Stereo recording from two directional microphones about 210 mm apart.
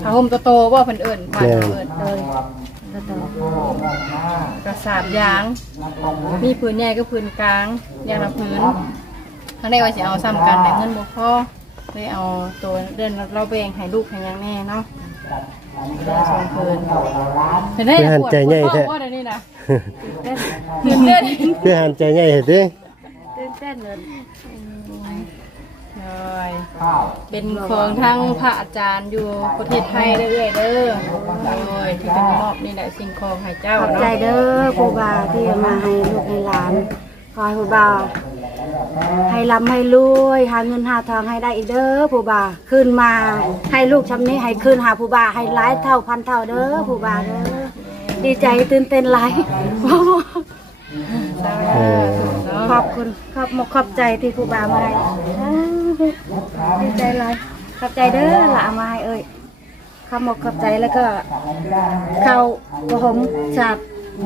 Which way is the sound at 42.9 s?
5° right (ahead or behind).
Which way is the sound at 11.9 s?
20° left (ahead or behind).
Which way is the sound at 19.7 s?
10° right (ahead or behind).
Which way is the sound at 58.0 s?
Centre (ahead or behind).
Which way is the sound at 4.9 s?
15° left (ahead or behind).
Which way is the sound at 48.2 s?
Centre (ahead or behind).